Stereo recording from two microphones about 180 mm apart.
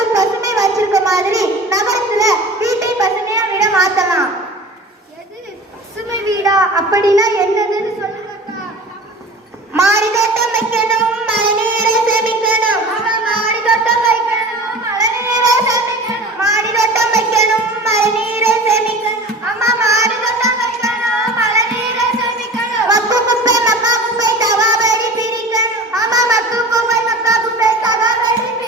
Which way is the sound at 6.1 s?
20° right (ahead or behind).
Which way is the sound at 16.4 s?
15° right (ahead or behind).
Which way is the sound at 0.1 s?
20° right (ahead or behind).